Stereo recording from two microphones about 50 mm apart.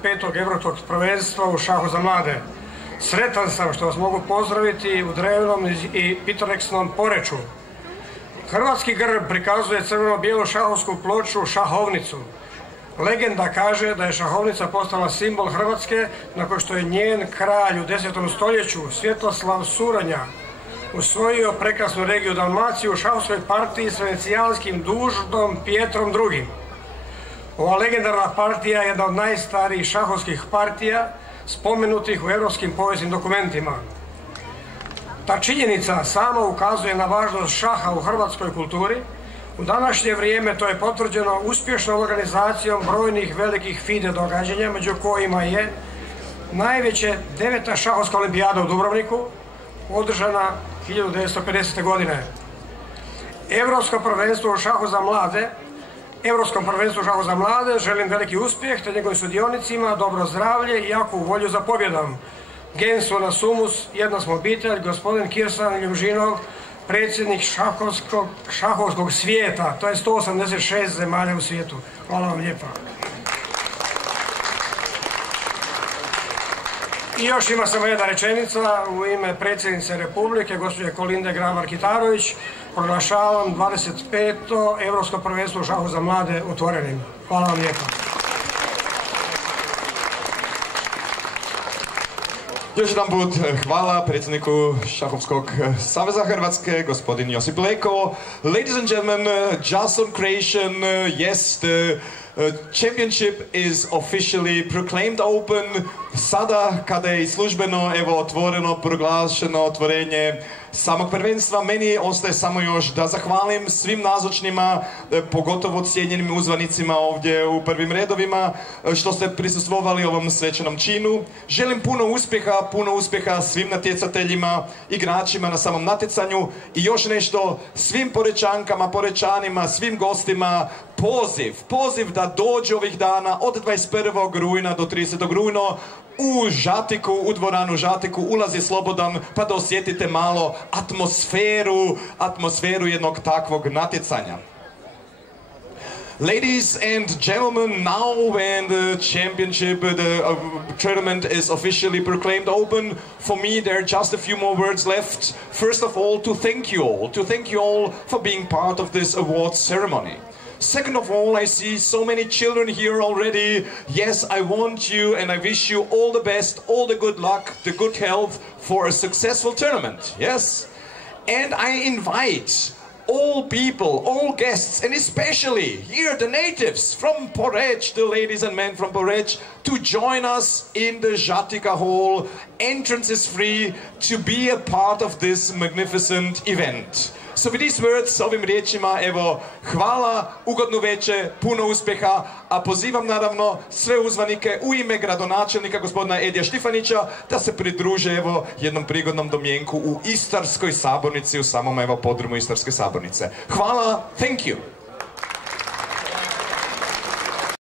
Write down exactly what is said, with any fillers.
petog evropskog prvenstva u šahu za mlade. Sretan sam što vas mogu pozdraviti u drevnom i pitoreksnom Poreču. Hrvatski grb prikazuje crveno-bijelu šahovsku ploču šahovnicu. Legenda kaže da je šahovnica postala simbol Hrvatske nakon što je njen kralj u desetom stoljeću, Svjetoslav Suranja, usvojio prekrasnu regiju Dalmaciju u šahovskoj partiji s venecijanskim duždom Pietrom drugim. Ova legendarna partija je jedna od najstarijih šahovskih partija spomenutih u europskim povijesnim dokumentima. Ta činjenica sama ukazuje na važnost šaha u hrvatskoj kulturi. U današnje vrijeme to je potvrđeno uspješnom organizacijom brojnih velikih FIDE događanja, među kojima je najveće deveta šahovska olimpijada u Dubrovniku, održana hiljadu devetsto pedesete. godine. Europsko prvenstvo u šahu za mlade, Europskom prvenstvu u šahu za mlade želim veliki uspjeh te njegovim sudionicima, dobro zdravlje i jaku volju za pobjedom. Gens una sumus, jedna smo obitelj, gospodin Kirsan Ljubžinov, predsjednik šahovskog, šahovskog svijeta, to je sto osamdeset šest zemalja u svijetu. Hvala vam lijepa. I još ima samo jedna rečenica u ime predsjednice Republike, gospođe Kolinde Grabar-Kitarović, proglašavam dvadeset peto Europsko prvenstvo u šahu za mlade otvorenim. Hvala vam lijepa. Još jedan put hvala predsjedniku Šahovskog saveza Hrvatske, gospodin Josip Leko. Ladies and gentlemen, just on creation, yes, the uh, championship is officially proclaimed open. Sada, kada je službeno, evo, otvoreno, proglašeno otvorenje samog prvenstva, meni ostaje samo još da zahvalim svim nazočnima, pogotovo cijenjenim uzvanicima ovdje u prvim redovima, što ste prisustvovali ovom svečanom činu. Želim puno uspjeha, puno uspjeha svim natjecateljima, igračima na samom natjecanju i još nešto svim Porečankama, Porečanima, svim gostima, poziv, poziv da dođu ovih dana od dvadeset prvog rujna do tridesetog rujna u Žatiku, u dvoranu Žatiku, ulaz je slobodan, pa da osjetite malo atmosferu, atmosferu jednog takvog natjecanja. Ladies and gentlemen, now when the championship, the uh, tournament is officially proclaimed open, for me there are just a few more words left. First of all, to thank you all, to thank you all for being part of this awards ceremony. Second of all, I see so many children here already. Yes, I want you and I wish you all the best, all the good luck, the good health for a successful tournament. Yes? And I invite all people, all guests, and especially here the natives from Poreč, the ladies and men from Poreč, to join us in the Žatika Hall. Entrance is free to be a part of this magnificent event. So with these words, s ovim riječima, evo, hvala, ugodnu večer, puno uspjeha, a pozivam naravno sve uzvanike u ime gradonačelnika gospodina Edija Štifanića da se pridruže, evo, jednom prigodnom domjenku u Istarskoj sabornici, u samom, evo, podrumu Istarske sabornice. Hvala, thank you.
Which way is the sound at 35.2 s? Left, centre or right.
Left.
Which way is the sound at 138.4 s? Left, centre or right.
Left.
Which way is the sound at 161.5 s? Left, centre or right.
Left.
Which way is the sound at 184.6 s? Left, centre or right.
Left.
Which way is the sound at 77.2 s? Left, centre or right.
Left.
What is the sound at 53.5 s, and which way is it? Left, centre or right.
A man's voice, left.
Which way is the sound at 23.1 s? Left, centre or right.
Left.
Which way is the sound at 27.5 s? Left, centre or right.
Left.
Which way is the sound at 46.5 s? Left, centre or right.
Left.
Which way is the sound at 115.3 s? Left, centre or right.
Left.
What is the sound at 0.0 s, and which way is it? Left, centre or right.
A man's voice, centre.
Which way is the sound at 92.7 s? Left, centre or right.
Left.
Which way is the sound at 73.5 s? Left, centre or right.
Right.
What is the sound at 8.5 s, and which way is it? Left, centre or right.
A man's voice, left.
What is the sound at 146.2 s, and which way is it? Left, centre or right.
A man's voice, left.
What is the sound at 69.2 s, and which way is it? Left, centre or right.
A man's voice, left.